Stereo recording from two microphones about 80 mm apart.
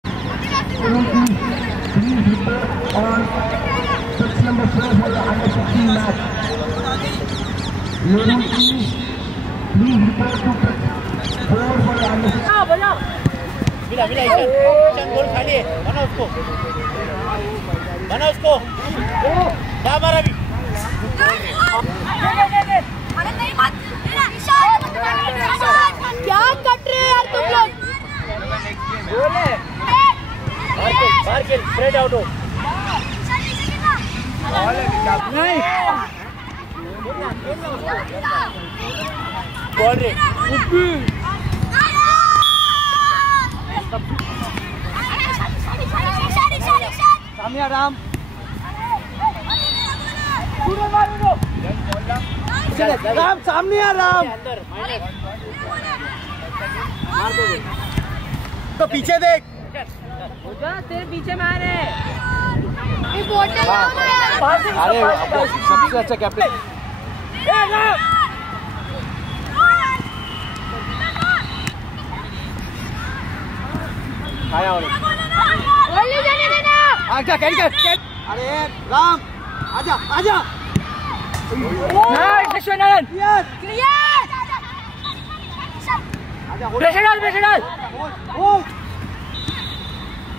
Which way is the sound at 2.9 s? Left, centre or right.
Centre.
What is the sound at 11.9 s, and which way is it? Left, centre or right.
Speech, centre.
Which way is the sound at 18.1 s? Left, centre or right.
Centre.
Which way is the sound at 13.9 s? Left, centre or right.
Left.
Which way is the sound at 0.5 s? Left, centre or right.
Centre.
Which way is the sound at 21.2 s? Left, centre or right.
Left.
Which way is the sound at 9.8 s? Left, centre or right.
Centre.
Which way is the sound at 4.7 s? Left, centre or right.
Centre.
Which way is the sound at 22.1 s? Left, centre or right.
Centre.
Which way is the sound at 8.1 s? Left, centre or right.
Centre.